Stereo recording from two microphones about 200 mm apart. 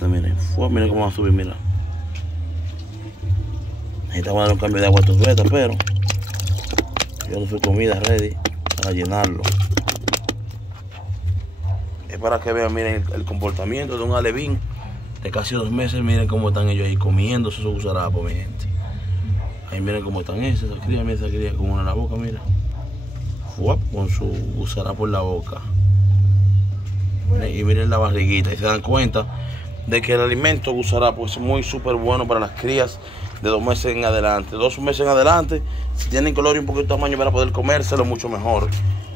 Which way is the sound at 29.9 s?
10° right (ahead or behind).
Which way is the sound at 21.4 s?
Centre (ahead or behind).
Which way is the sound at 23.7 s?
5° right (ahead or behind).